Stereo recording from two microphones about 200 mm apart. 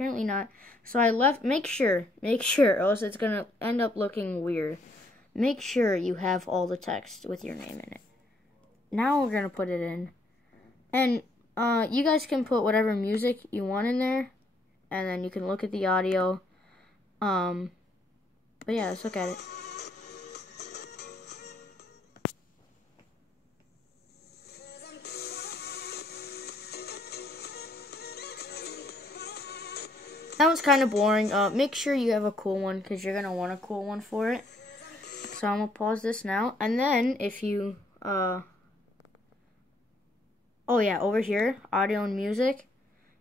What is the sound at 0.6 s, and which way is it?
A woman's voice, 45° right (ahead or behind).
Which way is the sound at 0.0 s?
40° right (ahead or behind).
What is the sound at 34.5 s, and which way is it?
Music, 55° left (ahead or behind).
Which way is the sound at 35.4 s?
5° left (ahead or behind).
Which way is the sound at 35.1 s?
40° left (ahead or behind).